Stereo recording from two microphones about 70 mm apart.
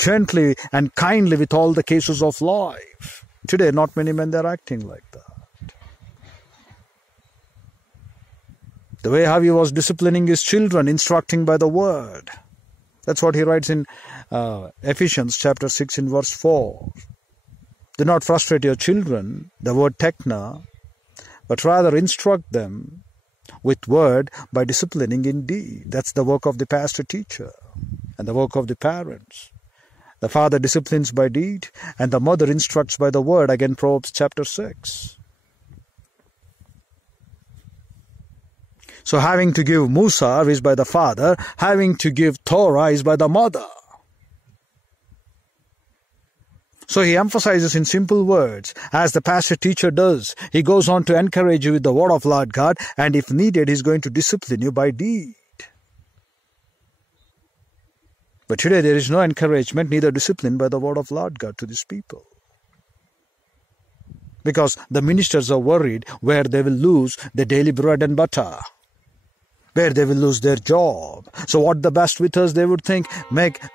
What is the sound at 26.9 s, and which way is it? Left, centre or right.
Speech, left.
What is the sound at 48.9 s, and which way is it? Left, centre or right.
Speech, left.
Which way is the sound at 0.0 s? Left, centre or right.
Left.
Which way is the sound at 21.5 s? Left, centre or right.
Left.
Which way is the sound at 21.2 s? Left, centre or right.
Left.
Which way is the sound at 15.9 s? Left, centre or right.
Left.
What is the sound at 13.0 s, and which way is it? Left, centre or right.
Speech, left.